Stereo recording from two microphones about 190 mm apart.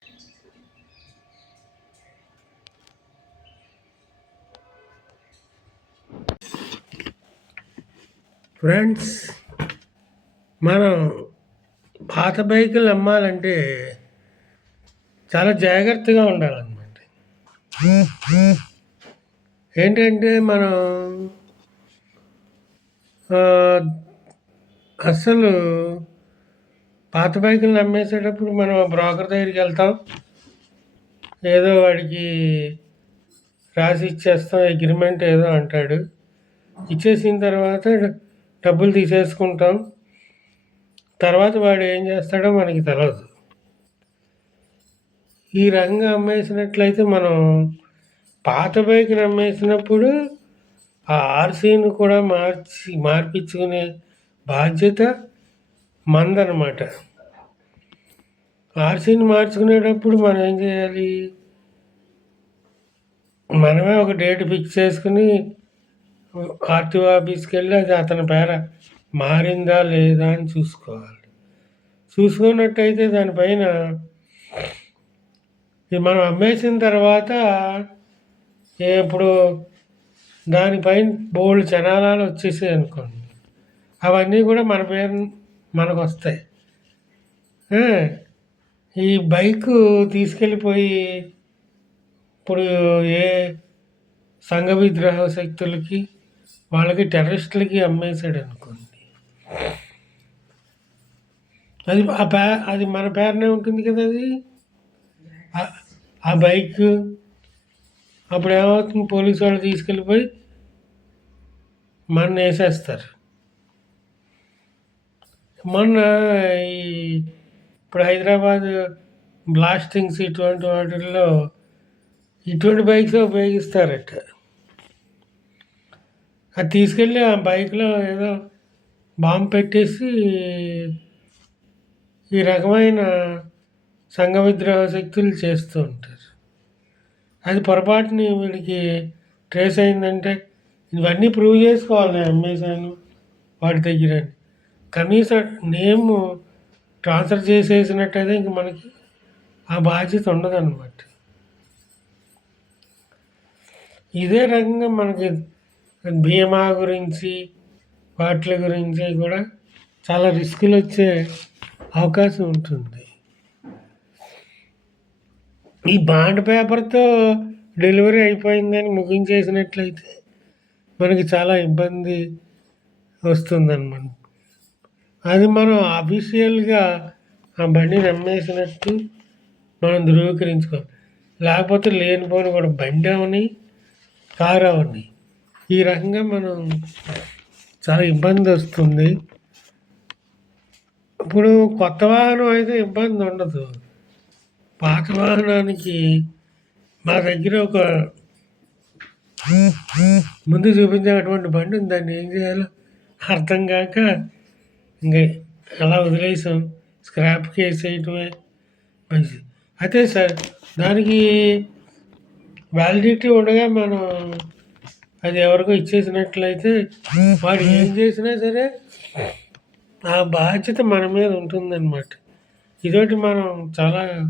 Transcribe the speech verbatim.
Friends, మనం పాత బైకులు అమ్మాలంటే చాలా జాగ్రత్తగా ఉండాలన్నమాట. ఏంటంటే మనం అసలు పాత బైకులను అమ్మేసేటప్పుడు మనం బ్రోకర్ దగ్గరికి వెళ్తాం, ఏదో వాడికి రాసి ఇచ్చేస్తాం, అగ్రిమెంట్ ఏదో అంటాడు. ఇచ్చేసిన తర్వాత డబ్బులు తీసేసుకుంటాం. తర్వాత వాడు ఏం చేస్తాడో మనకి తెలియదు. ఈ రకంగా అమ్మేసినట్లయితే మనం పాత బైక్ని అమ్మేసినప్పుడు ఆ ఆర్సీని కూడా మార్చి మార్పించుకునే బాధ్యత మందనమాట. ఆర్సీని మార్చుకునేటప్పుడు మనం ఏం చేయాలి, మనమే ఒక డేట్ ఫిక్స్ చేసుకుని ఆర్టీఓ ఆఫీస్కి వెళ్ళి అది అతని పేర మారిందా లేదా అని చూసుకోవాలి. చూసుకున్నట్టయితే దానిపైన మనం అమ్మేసిన తర్వాత ఇప్పుడు దానిపైన బోల్డ్ చనాలాలు వచ్చేసాయి అనుకోండి, అవన్నీ కూడా మన పేరు మనకు వస్తాయి. ఈ బైకు తీసుకెళ్ళిపోయి ఇప్పుడు ఏ సంఘ విద్రోహ శక్తులకి వాళ్ళకి టెర్రరిస్టులకి అమ్మేశాడు అనుకోండి, అది ఆ పే అది మన పేరునే ఉంటుంది కదా. అది ఆ బైక్ అప్పుడు ఏమవుతుంది, పోలీసు వాళ్ళు తీసుకెళ్ళిపోయి మన వేసేస్తారు. మొన్న ఈ ఇప్పుడు హైదరాబాద్ బ్లాస్టింగ్స్ ఇటువంటి వాటిల్లో ఇటువంటి బైక్స్ ఉపయోగిస్తారట. అది తీసుకెళ్ళి ఆ బైక్లో ఏదో బాంబు పెట్టేసి ఈ రకమైన సంఘ విద్రోహ శక్తులు చేస్తూ ఉంటారు. అది పొరపాటుని వీడికి ట్రేస్ అయిందంటే ఇవన్నీ ప్రూవ్ చేసుకోవాలి. నేను అమ్మేశాను వాడి దగ్గర కనీసం నేమ్ ట్రాన్స్ఫర్ చేసేసినట్టయితే ఇంక మనకి ఆ బాధ్యత ఉండదన్నమాట. ఇదే రకంగా మనకి బీమా గురించి వాటి గురించి కూడా చాలా రిస్కులు వచ్చే అవకాశం ఉంటుంది. ఈ బాండ్ పేపర్తో డెలివరీ అయిపోయిందని ముగించేసినట్లయితే మనకి చాలా ఇబ్బంది వస్తుందన్నమాట. అది మనం అఫీషియల్గా ఆ బండిని అమ్మేసినట్టు మనం ధృవీకరించుకోవాలి. లేకపోతే లేనిపోని కూడా బండి అవని కారు అవని ఈ రకంగా మనం చాలా ఇబ్బంది వస్తుంది. ఇప్పుడు కొత్త వాహనం అయితే ఇబ్బంది ఉండదు. పాత వాహనానికి మా దగ్గర ఒక ముందు చూపించేటువంటి బండి ఉంది. దాన్ని ఏం చేయాలో అర్థం కాక ఇంకా అలా వదిలేసాం. స్క్రాప్కి వేసేయటమే మంచిది. అయితే సార్ దానికి వ్యాలిడిటీ ఉండగా మనం అది ఎవరికో ఇచ్చేసినట్లయితే వాడు ఏం చేసినా సరే ఆ బాధ్యత మన మీద ఉంటుందన్నమాట. ఇదొకటి మనం చాలా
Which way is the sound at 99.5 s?
10° right (ahead or behind).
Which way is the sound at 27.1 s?
10° right (ahead or behind).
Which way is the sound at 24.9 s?
15° right (ahead or behind).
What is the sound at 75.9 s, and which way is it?
Speech, 5° right (ahead or behind).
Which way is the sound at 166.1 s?
5° right (ahead or behind).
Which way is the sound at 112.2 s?
Centre (ahead or behind).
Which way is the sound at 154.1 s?
5° right (ahead or behind).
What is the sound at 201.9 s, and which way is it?
Speech, 15° right (ahead or behind).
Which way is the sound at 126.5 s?
Centre (ahead or behind).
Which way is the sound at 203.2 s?
Centre (ahead or behind).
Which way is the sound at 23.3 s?
10° right (ahead or behind).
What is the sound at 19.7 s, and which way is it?
A man's voice, centre (ahead or behind).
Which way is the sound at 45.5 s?
10° right (ahead or behind).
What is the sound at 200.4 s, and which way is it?
A man's voice, 10° right (ahead or behind).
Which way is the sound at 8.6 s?
10° right (ahead or behind).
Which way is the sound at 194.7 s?
5° right (ahead or behind).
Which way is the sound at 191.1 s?
5° right (ahead or behind).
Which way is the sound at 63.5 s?
5° right (ahead or behind).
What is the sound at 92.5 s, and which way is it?
A man's voice, centre (ahead or behind).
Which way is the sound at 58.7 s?
Centre (ahead or behind).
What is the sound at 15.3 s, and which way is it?
A man's voice, 5° right (ahead or behind).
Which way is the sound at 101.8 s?
Centre (ahead or behind).